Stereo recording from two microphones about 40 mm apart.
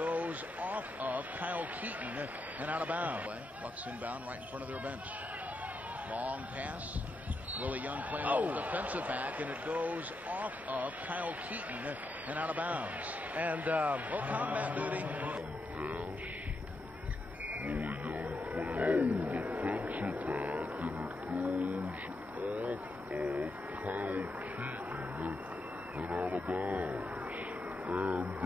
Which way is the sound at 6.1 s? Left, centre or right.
Right.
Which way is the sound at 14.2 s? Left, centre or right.
Right.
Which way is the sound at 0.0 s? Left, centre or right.
Right.